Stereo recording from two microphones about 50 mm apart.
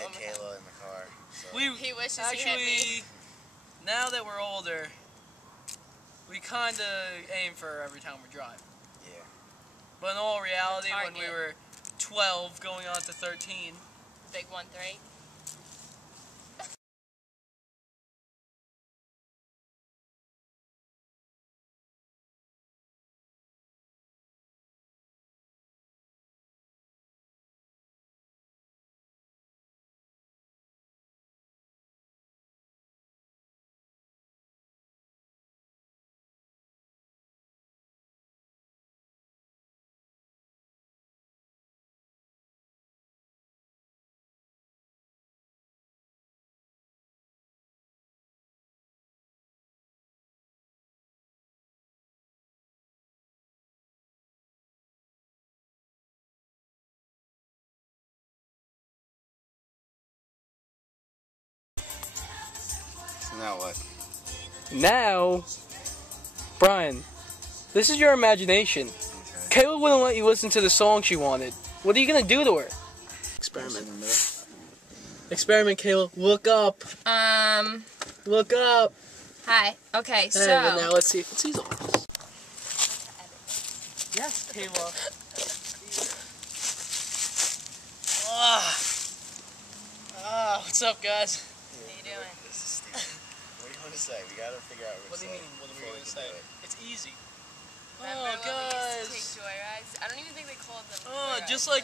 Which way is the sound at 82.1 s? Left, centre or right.
Left.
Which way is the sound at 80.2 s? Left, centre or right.
Centre.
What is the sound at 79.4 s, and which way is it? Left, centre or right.
A woman's voice, right.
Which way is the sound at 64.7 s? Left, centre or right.
Left.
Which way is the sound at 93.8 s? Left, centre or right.
Centre.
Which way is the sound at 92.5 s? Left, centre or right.
Centre.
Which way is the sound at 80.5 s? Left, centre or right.
Right.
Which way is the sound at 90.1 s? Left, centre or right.
Centre.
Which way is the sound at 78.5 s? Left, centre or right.
Centre.